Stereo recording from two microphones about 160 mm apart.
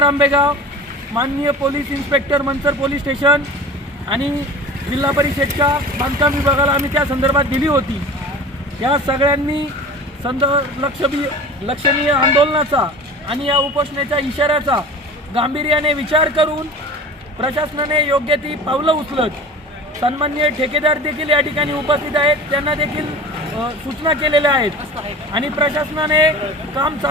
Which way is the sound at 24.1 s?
30° right (ahead or behind).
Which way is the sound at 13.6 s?
30° right (ahead or behind).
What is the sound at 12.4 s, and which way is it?
Speech, 30° right (ahead or behind).